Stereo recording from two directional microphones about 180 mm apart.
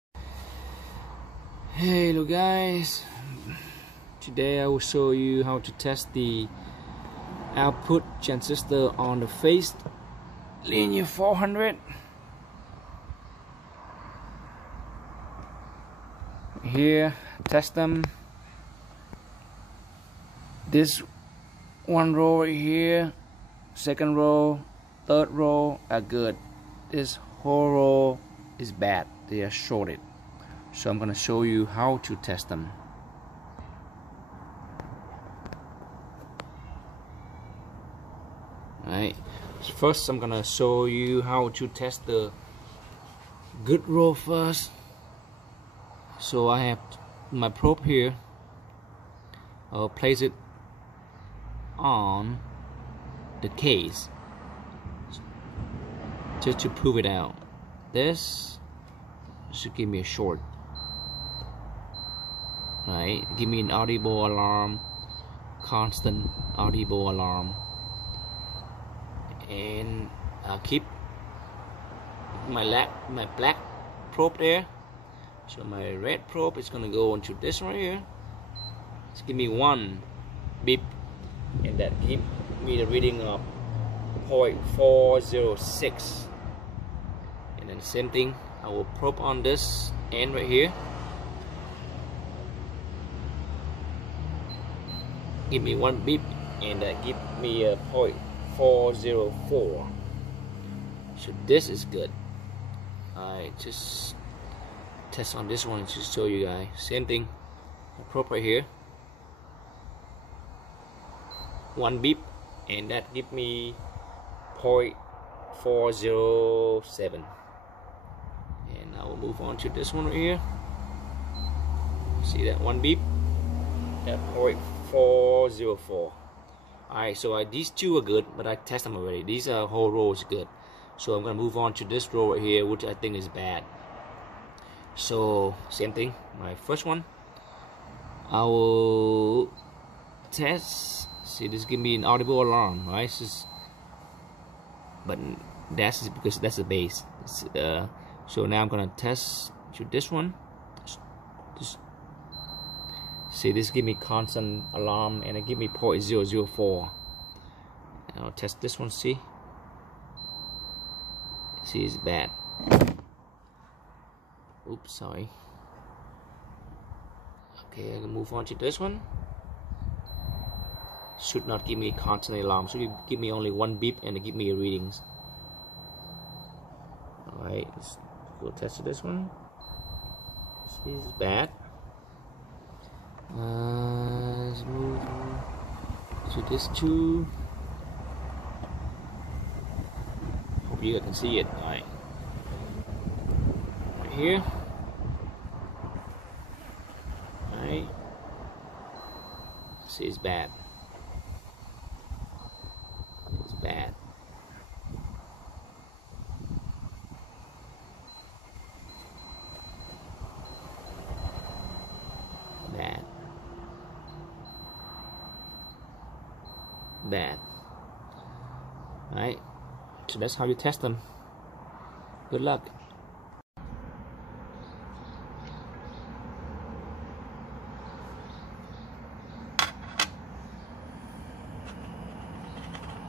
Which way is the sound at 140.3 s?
35° right (ahead or behind).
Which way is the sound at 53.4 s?
25° right (ahead or behind).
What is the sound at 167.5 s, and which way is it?
Speech, 25° right (ahead or behind).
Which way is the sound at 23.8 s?
10° right (ahead or behind).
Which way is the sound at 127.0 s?
30° right (ahead or behind).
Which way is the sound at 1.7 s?
15° right (ahead or behind).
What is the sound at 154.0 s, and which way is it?
Speech, 45° right (ahead or behind).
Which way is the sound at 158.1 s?
35° right (ahead or behind).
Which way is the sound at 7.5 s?
25° right (ahead or behind).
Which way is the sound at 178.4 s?
25° right (ahead or behind).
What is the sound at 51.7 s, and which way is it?
Speech, 25° right (ahead or behind).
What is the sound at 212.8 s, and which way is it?
Cattle, 40° right (ahead or behind).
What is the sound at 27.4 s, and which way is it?
Speech, 10° right (ahead or behind).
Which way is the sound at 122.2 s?
30° right (ahead or behind).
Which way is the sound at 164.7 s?
20° right (ahead or behind).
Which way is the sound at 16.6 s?
15° right (ahead or behind).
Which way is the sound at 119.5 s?
35° right (ahead or behind).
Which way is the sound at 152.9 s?
35° right (ahead or behind).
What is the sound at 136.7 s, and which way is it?
Mantra, 35° right (ahead or behind).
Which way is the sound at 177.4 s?
25° right (ahead or behind).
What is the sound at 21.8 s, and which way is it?
A man's voice, 15° right (ahead or behind).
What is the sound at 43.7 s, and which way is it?
Speech, 30° right (ahead or behind).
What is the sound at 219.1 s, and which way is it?
Speech, 35° right (ahead or behind).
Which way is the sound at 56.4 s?
25° right (ahead or behind).